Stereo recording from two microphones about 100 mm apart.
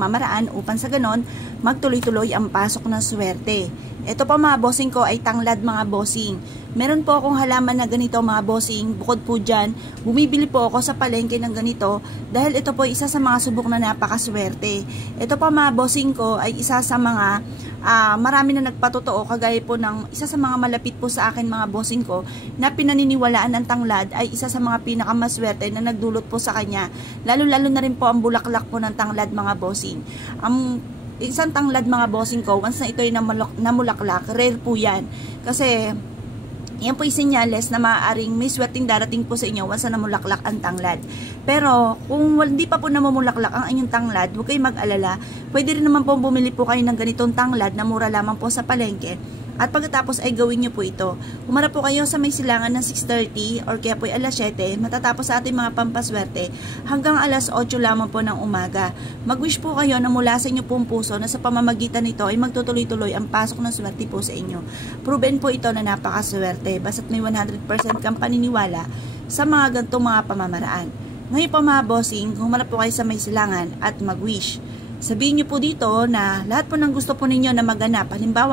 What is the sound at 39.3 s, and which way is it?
Speech, 40° right (ahead or behind).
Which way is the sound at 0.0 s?
35° right (ahead or behind).